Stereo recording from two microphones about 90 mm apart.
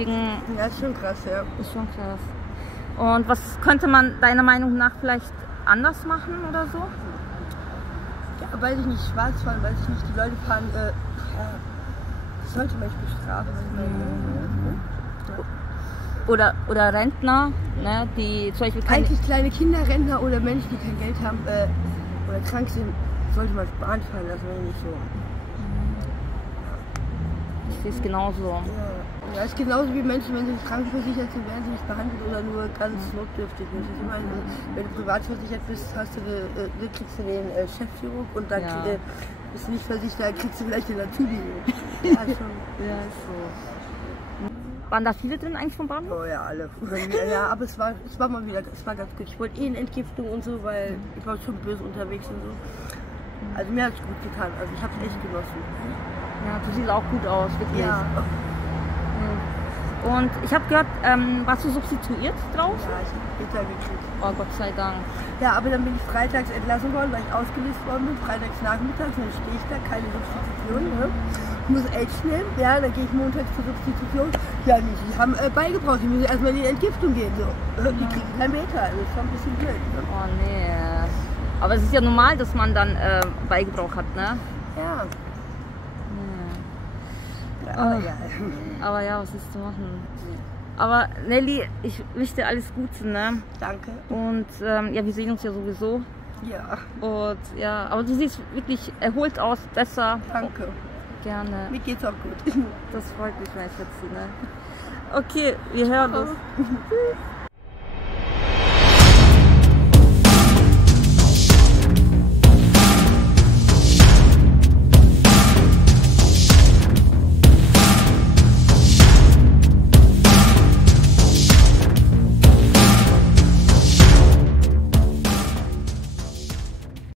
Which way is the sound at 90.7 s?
60° left (ahead or behind).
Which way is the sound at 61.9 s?
55° left (ahead or behind).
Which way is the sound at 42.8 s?
55° left (ahead or behind).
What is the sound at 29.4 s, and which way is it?
Speech, 55° left (ahead or behind).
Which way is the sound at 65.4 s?
35° left (ahead or behind).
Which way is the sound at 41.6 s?
55° left (ahead or behind).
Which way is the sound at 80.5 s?
55° left (ahead or behind).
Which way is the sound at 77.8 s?
35° left (ahead or behind).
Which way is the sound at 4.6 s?
45° left (ahead or behind).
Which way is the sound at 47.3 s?
30° left (ahead or behind).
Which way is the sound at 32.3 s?
30° left (ahead or behind).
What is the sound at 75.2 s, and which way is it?
Speech, 60° left (ahead or behind).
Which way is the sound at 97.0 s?
65° left (ahead or behind).